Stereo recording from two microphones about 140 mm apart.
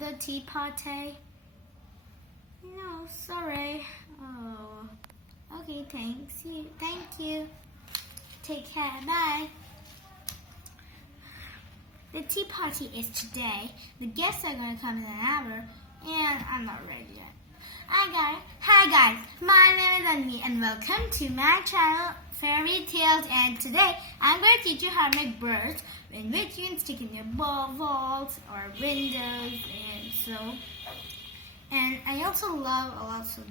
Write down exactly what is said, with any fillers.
the tea party? No, sorry. Oh, okay, thanks. Thank you. Take care, bye. The tea party is today. The guests are going to come in an hour, and I'm not ready yet. Hi guys. Hi guys, my name is Anvi, and welcome to my channel, Fairy Tales. And today, I'm going to teach you how to make birds, in which you can stick in your walls or windows, and so. And I also love a lot of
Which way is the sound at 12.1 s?
25° right (ahead or behind).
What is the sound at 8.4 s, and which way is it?
A woman's voice, 25° right (ahead or behind).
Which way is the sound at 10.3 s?
25° left (ahead or behind).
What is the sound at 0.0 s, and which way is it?
A woman's voice, 20° right (ahead or behind).